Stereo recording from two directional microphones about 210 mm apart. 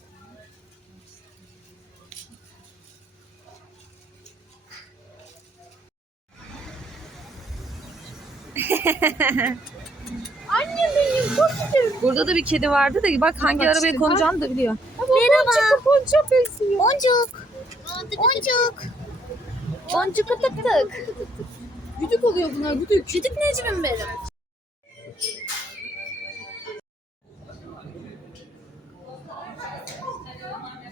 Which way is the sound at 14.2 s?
10° left (ahead or behind).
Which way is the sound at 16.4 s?
15° left (ahead or behind).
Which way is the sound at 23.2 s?
10° right (ahead or behind).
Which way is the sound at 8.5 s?
10° right (ahead or behind).